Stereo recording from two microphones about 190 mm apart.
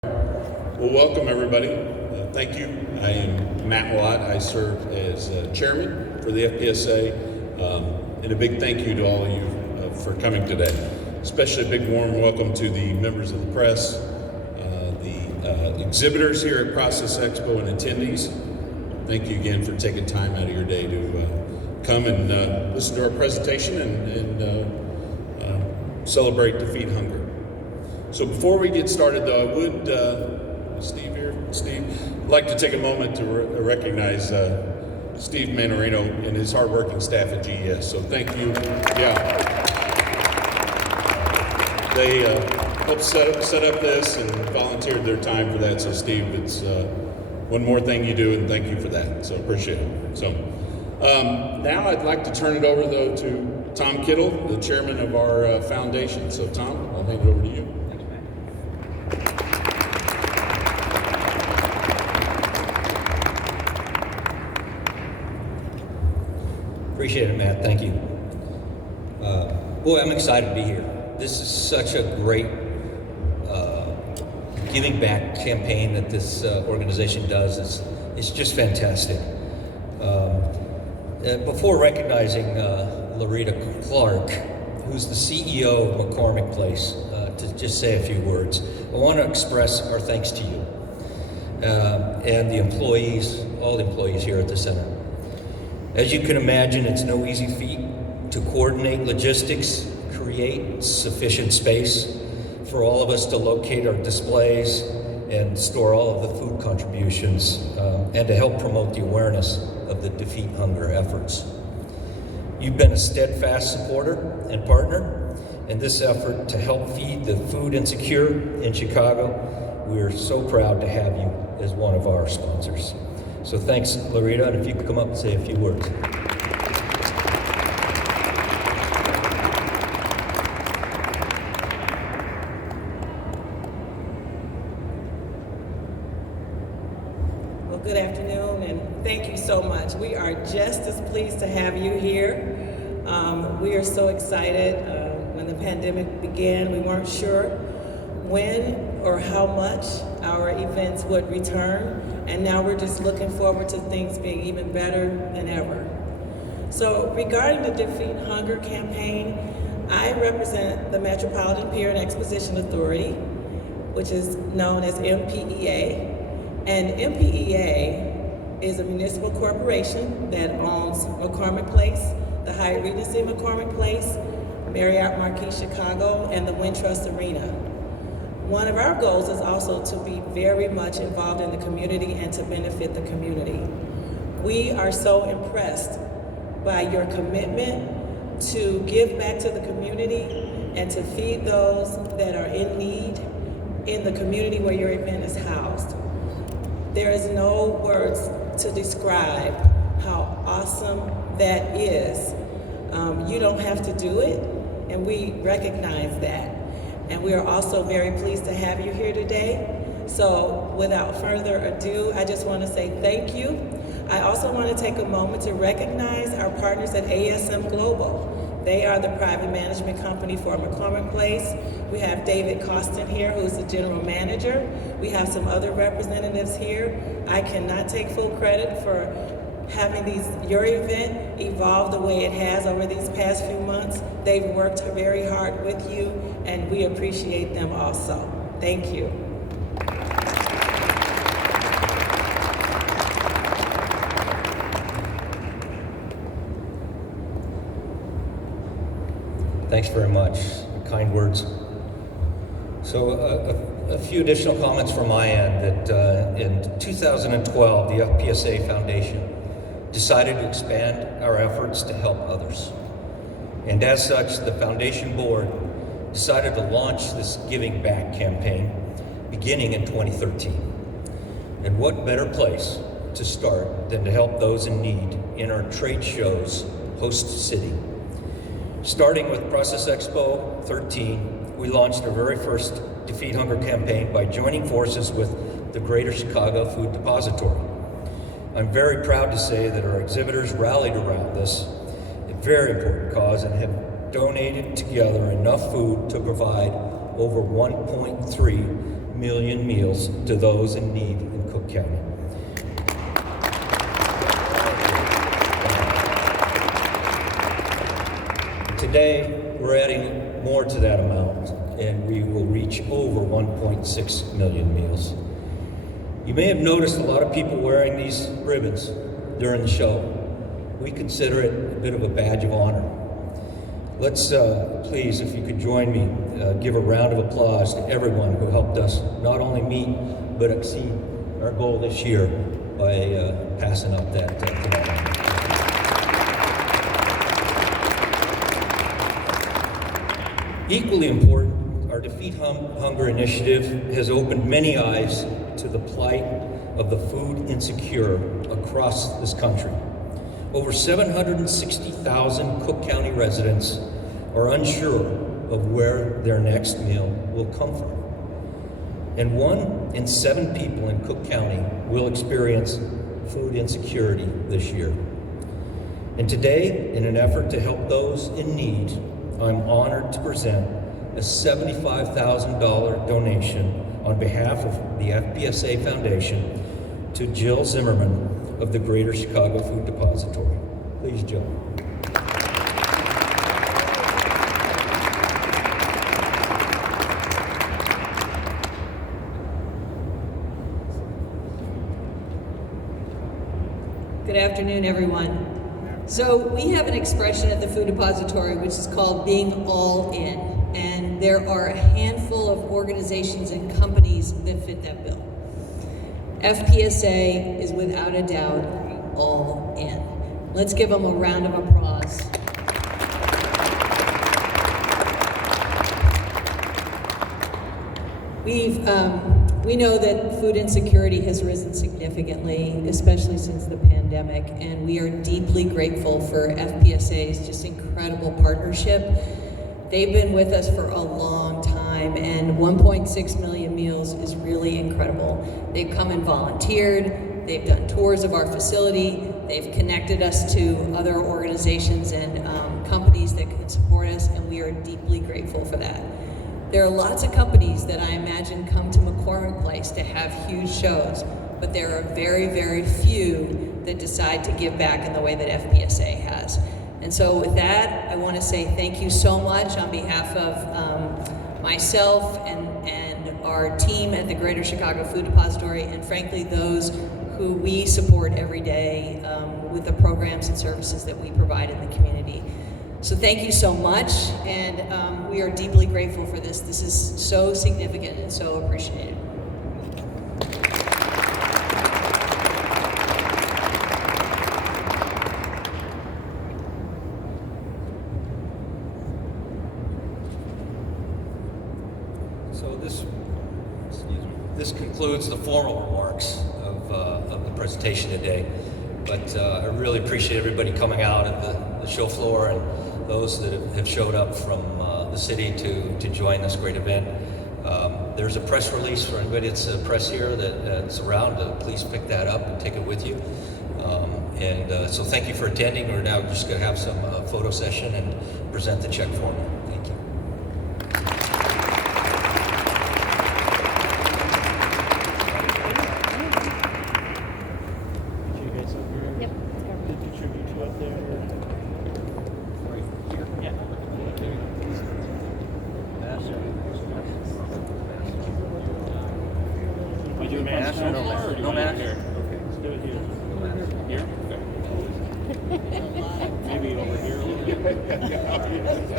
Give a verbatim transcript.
Well, welcome everybody. Uh, thank you. I am Matt Watt. I serve as uh, chairman for the F P S A, um, and a big thank you to all of you uh, for coming today. Especially a big warm welcome to the members of the press, uh, the uh, exhibitors here at Process Expo, and attendees. Thank you again for taking time out of your day to uh, come and uh, listen to our presentation and, and uh, uh, celebrate Defeat Hunger. So before we get started, though, I would. Uh, Steve here, Steve. I'd like to take a moment to re recognize uh, Steve Manorino and his hardworking staff at G E S. So thank you. Yeah, they uh, helped set up, set up this and volunteered their time for that. So Steve, it's uh, one more thing you do, and thank you for that. So appreciate it. So um, now I'd like to turn it over though to Tom Kittle, the chairman of our uh, foundation. So Tom, I'll hand it over to you. Appreciate it, Matt. Thank you. Uh, boy, I'm excited to be here. This is such a great uh, giving back campaign that this uh, organization does. It's, it's just fantastic. Um, and before recognizing uh, Larita Clark, who's the C E O of McCormick Place, uh, to just say a few words, I want to express our thanks to you um, and the employees, all the employees here at the center. As you can imagine, it's no easy feat to coordinate logistics, create sufficient space for all of us to locate our displays and store all of the food contributions, um, and to help promote the awareness of the Defeat Hunger efforts. You've been a steadfast supporter and partner in this effort to help feed the food insecure in Chicago. We're so proud to have you as one of our sponsors. So thanks, Larita, and if you could come up and say a few words. Well, good afternoon, and thank you so much. We are just as pleased to have you here. Um, we are so excited. Uh, when the pandemic began, we weren't sure when or how much our events would return. And now we're just looking forward to things being even better than ever. So regarding the Defeat Hunger campaign, I represent the Metropolitan Pier and Exposition Authority, which is known as M P E A. And M P E A is a municipal corporation that owns McCormick Place, the Hyatt Regency McCormick Place, Marriott Marquis Chicago, and the Wintrust Arena. One of our goals is also to be very much involved in the community and to benefit the community. We are so impressed by your commitment to give back to the community and to feed those that are in need in the community where your event is housed. There is no words to describe how awesome that is. Um, you don't have to do it, and we recognize that. And we are also very pleased to have you here today. So without further ado, I just want to say thank you. I also want to take a moment to recognize our partners at A S M Global. They are the private management company for McCormick Place. We have David Costin here, who's the general manager. We have some other representatives here. I cannot take full credit for having these your event evolve the way it has over these past few months. They've worked very hard with you, and we appreciate them also. Thank you. Thanks very much. Kind words. So uh, a, a few additional comments from my end that uh, in two thousand twelve, the F P S A Foundation decided to expand our efforts to help others. And as such, the foundation board decided to launch this Giving Back campaign beginning in twenty thirteen. And what better place to start than to help those in need in our trade shows host city. Starting with Process Expo thirteen, we launched our very first Defeat Hunger campaign by joining forces with the Greater Chicago Food Depository. I'm very proud to say that our exhibitors rallied around this, a very important cause, and have donated together enough food to provide over one point three million meals to those in need in Cook County. Today, we're adding more to that amount, and we will reach over one point six million meals. You may have noticed a lot of people wearing these ribbons during the show. We consider it a bit of a badge of honor. Let's uh, please, if you could join me, uh, give a round of applause to everyone who helped us not only meet, but exceed our goal this year by uh, passing out that uh, tonight. Equally important, our Defeat Hum- Hunger initiative has opened many eyes to the plight of the food insecure across this country. Over seven hundred sixty thousand Cook County residents are unsure of where their next meal will come from. And one in seven people in Cook County will experience food insecurity this year. And today, in an effort to help those in need, I'm honored to present a seventy-five thousand dollars donation on behalf of the F B S A Foundation to Jill Zimmerman of the Greater Chicago Food Depository. Please, Jill. Good afternoon, everyone. So we have an expression at the Food Depository which is called being all in, and there are a handful of organizations and companies that fit that bill. F P S A is without a doubt all in. Let's give them a round of applause. We've, um, we know that food insecurity has risen significantly, especially since the pandemic, and we are deeply grateful for F P S A's just incredible partnership. They've been with us for a long time, and one point six million meals is really incredible. They've come and volunteered, they've done tours of our facility, they've connected us to other organizations and um, companies that can support us, and we are deeply grateful for that. There are lots of companies that I imagine come to McCormick Place to have huge shows, but there are very, very few that decide to give back in the way that F P S A has. And so with that, I want to say thank you so much on behalf of um, myself and, and our team at the Greater Chicago Food Depository, and frankly those who we support every day um, with the programs and services that we provide in the community. So thank you so much, and um, we are deeply grateful for this. This is so significant and so appreciated. So this, this concludes the formal remarks of, uh, of the presentation today. But uh, I really appreciate everybody coming out at the, the show floor and those that have showed up from uh, the city to, to join this great event. Um, there's a press release for anybody that's a press here that, that's around. Uh, please pick that up and take it with you. Um, and uh, so thank you for attending. We're now just going to have some uh, photo session and present the check form. Thank you. Maybe over here a little bit.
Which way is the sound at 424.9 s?
60° left (ahead or behind).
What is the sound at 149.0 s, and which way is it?
A man's voice, 55° left (ahead or behind).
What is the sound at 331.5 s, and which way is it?
A man's voice, 60° left (ahead or behind).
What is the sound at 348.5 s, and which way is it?
A man's voice, 60° left (ahead or behind).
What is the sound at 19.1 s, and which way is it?
A man's voice, 65° left (ahead or behind).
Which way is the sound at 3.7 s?
55° left (ahead or behind).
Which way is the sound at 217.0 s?
60° left (ahead or behind).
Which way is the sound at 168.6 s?
55° left (ahead or behind).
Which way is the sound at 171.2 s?
55° left (ahead or behind).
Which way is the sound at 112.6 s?
60° left (ahead or behind).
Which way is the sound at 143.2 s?
55° left (ahead or behind).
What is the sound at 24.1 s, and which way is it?
Mantra, 60° left (ahead or behind).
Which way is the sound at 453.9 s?
60° left (ahead or behind).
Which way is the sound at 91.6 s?
60° left (ahead or behind).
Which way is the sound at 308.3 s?
30° left (ahead or behind).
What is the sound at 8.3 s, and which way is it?
A man's voice, 60° left (ahead or behind).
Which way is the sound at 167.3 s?
60° left (ahead or behind).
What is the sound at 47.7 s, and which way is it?
A man's voice, 60° left (ahead or behind).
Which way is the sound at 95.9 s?
55° left (ahead or behind).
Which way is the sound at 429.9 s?
60° left (ahead or behind).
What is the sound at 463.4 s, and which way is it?
Speech, 60° left (ahead or behind).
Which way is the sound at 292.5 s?
55° left (ahead or behind).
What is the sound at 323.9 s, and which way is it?
A man's voice, 60° left (ahead or behind).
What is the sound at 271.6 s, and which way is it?
A man's voice, 55° left (ahead or behind).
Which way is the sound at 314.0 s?
60° left (ahead or behind).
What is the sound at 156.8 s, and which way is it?
A man's voice, 55° left (ahead or behind).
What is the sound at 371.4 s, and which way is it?
A man's voice, 60° left (ahead or behind).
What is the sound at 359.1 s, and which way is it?
A man's voice, 60° left (ahead or behind).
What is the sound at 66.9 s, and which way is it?
A man's voice, 60° left (ahead or behind).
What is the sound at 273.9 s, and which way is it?
A man's voice, 60° left (ahead or behind).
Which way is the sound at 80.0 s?
60° left (ahead or behind).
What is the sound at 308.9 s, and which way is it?
A man's voice, 60° left (ahead or behind).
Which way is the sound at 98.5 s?
60° left (ahead or behind).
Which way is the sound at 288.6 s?
60° left (ahead or behind).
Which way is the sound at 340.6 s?
60° left (ahead or behind).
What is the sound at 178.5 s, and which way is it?
A woman's voice, 55° left (ahead or behind).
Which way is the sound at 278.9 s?
60° left (ahead or behind).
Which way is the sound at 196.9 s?
55° left (ahead or behind).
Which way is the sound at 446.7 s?
60° left (ahead or behind).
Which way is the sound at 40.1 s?
10° left (ahead or behind).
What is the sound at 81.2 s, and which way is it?
A man's voice, 60° left (ahead or behind).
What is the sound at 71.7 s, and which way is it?
A man's voice, 55° left (ahead or behind).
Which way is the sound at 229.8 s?
60° left (ahead or behind).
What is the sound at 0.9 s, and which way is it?
A man's voice, 55° left (ahead or behind).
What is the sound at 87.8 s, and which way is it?
A man's voice, 55° left (ahead or behind).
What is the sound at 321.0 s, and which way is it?
A man's voice, 60° left (ahead or behind).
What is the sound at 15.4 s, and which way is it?
A man's voice, 60° left (ahead or behind).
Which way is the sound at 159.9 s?
60° left (ahead or behind).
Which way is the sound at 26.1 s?
55° left (ahead or behind).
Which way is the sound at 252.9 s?
55° left (ahead or behind).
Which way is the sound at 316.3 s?
60° left (ahead or behind).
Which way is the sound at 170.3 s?
55° left (ahead or behind).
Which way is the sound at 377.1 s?
60° left (ahead or behind).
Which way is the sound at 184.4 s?
60° left (ahead or behind).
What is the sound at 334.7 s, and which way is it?
Music, 35° left (ahead or behind).